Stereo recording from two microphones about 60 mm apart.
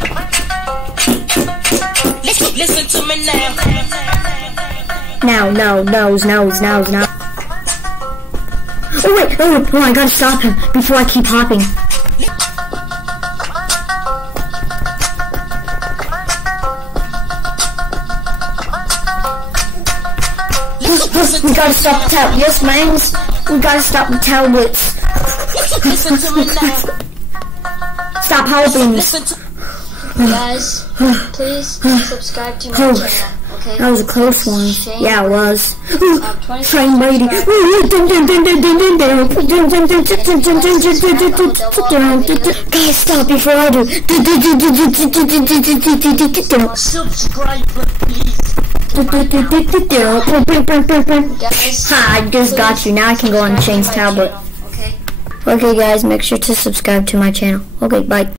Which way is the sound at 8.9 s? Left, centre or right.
Left.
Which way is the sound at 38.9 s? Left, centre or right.
Right.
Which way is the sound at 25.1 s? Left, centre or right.
Right.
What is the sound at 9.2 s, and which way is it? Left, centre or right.
Speech, left.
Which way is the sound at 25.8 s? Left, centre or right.
Right.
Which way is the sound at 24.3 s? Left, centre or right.
Right.